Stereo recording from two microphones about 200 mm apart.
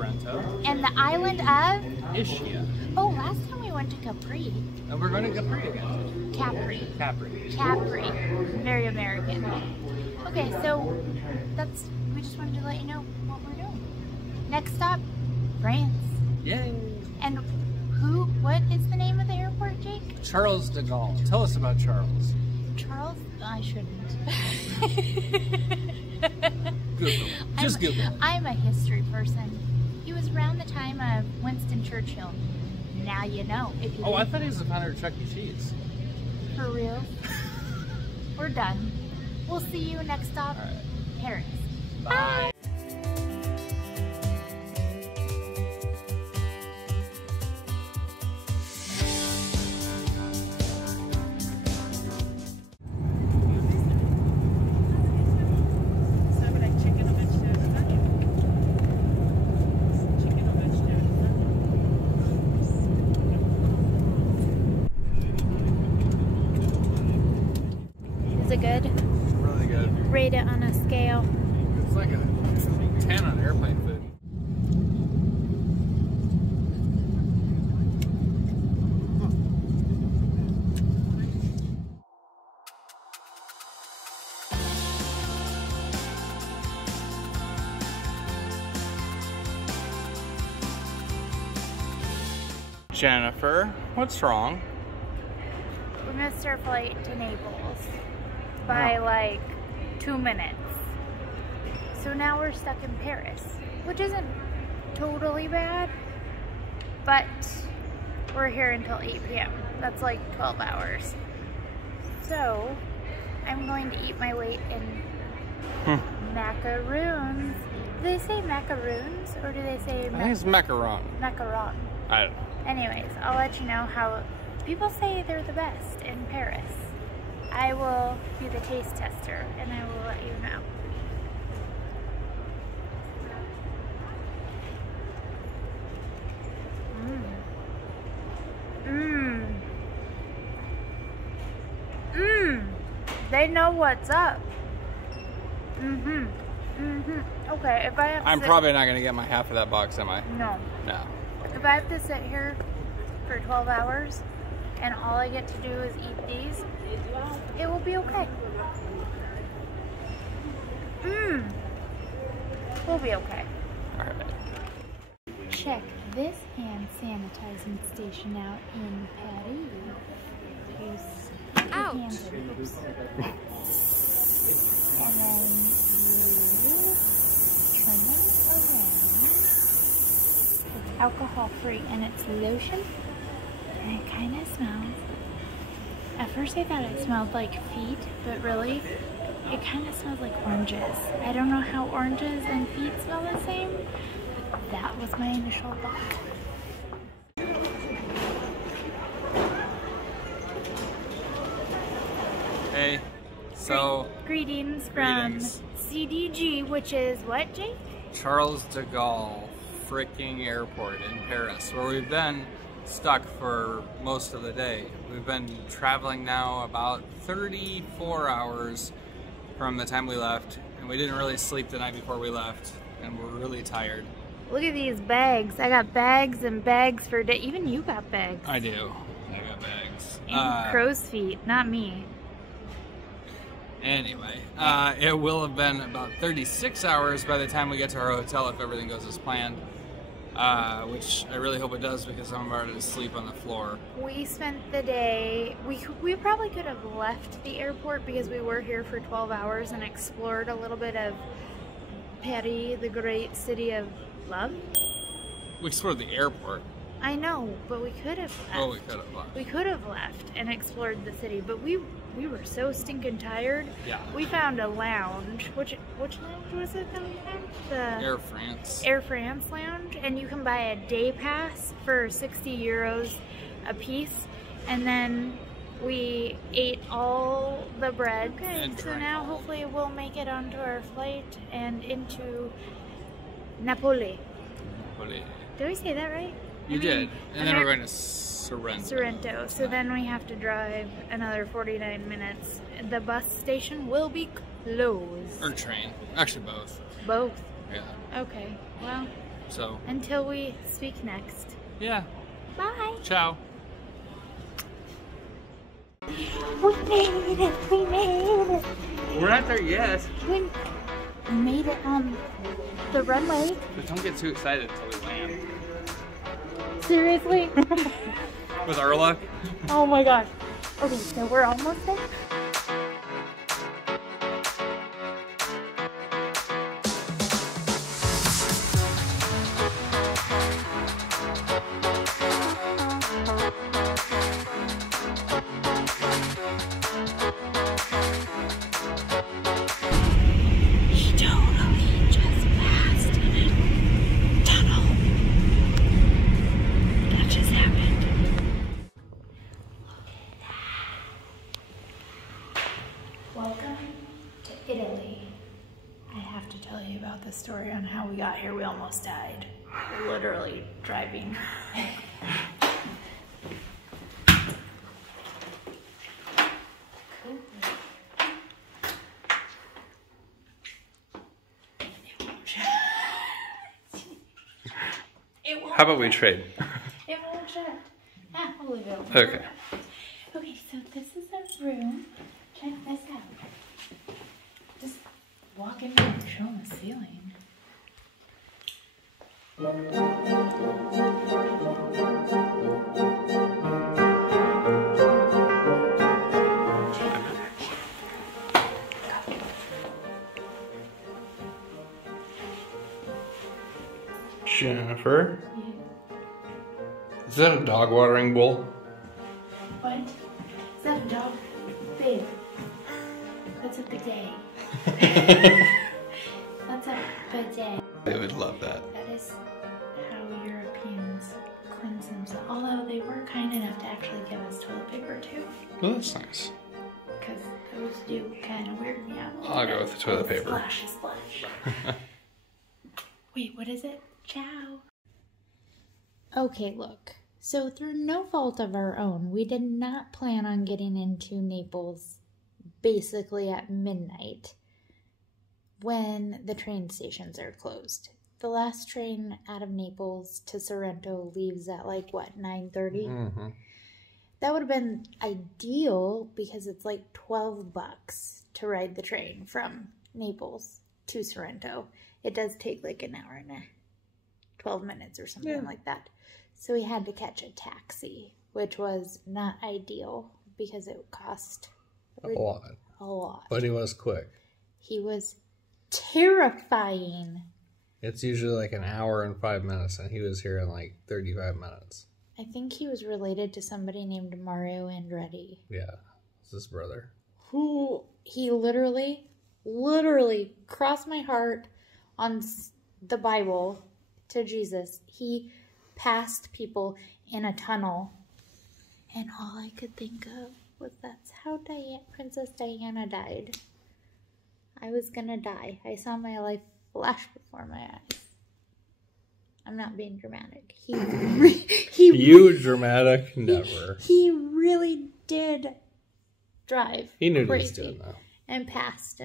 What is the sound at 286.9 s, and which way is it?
A man's voice, 30° left (ahead or behind).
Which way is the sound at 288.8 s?
Centre (ahead or behind).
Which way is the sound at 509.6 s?
15° left (ahead or behind).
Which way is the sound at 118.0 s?
15° left (ahead or behind).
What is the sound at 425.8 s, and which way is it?
Speech, 35° left (ahead or behind).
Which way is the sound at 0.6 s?
5° left (ahead or behind).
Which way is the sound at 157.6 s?
15° left (ahead or behind).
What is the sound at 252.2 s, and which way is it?
Speech, centre (ahead or behind).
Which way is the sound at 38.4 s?
5° left (ahead or behind).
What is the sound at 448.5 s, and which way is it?
A woman's voice, 20° left (ahead or behind).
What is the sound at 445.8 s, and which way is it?
Speech, 20° left (ahead or behind).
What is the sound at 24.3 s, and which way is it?
Chuckle, 5° left (ahead or behind).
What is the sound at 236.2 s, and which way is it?
Speech, 25° left (ahead or behind).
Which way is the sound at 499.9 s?
5° left (ahead or behind).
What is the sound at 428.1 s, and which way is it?
Speech, 10° left (ahead or behind).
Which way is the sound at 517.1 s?
5° right (ahead or behind).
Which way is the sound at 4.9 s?
15° right (ahead or behind).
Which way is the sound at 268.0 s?
25° left (ahead or behind).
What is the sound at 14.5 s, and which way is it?
Speech, 5° left (ahead or behind).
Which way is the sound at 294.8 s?
5° left (ahead or behind).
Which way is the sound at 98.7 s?
15° left (ahead or behind).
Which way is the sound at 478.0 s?
Centre (ahead or behind).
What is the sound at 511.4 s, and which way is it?
A woman's voice, 15° left (ahead or behind).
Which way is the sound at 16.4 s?
15° right (ahead or behind).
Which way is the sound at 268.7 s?
Centre (ahead or behind).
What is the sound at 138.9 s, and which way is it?
Vehicle, 10° left (ahead or behind).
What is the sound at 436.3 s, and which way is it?
A woman's voice, 20° left (ahead or behind).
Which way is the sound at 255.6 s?
20° left (ahead or behind).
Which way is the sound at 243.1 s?
5° left (ahead or behind).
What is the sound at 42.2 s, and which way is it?
Speech, 20° right (ahead or behind).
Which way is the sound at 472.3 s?
Centre (ahead or behind).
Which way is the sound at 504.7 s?
10° left (ahead or behind).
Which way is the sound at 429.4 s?
25° left (ahead or behind).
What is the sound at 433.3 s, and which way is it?
Speech, 5° left (ahead or behind).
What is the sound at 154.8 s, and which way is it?
A woman's voice, 15° left (ahead or behind).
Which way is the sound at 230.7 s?
Centre (ahead or behind).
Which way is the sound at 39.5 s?
Centre (ahead or behind).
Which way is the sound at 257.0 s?
Centre (ahead or behind).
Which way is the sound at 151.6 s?
15° left (ahead or behind).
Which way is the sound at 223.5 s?
20° left (ahead or behind).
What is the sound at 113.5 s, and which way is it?
A woman's voice, 15° left (ahead or behind).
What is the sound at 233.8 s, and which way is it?
A man's voice, 30° left (ahead or behind).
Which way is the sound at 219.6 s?
20° left (ahead or behind).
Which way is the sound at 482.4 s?
20° left (ahead or behind).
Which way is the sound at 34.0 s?
10° right (ahead or behind).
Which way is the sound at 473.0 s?
15° left (ahead or behind).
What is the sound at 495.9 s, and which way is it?
A woman's voice, 15° left (ahead or behind).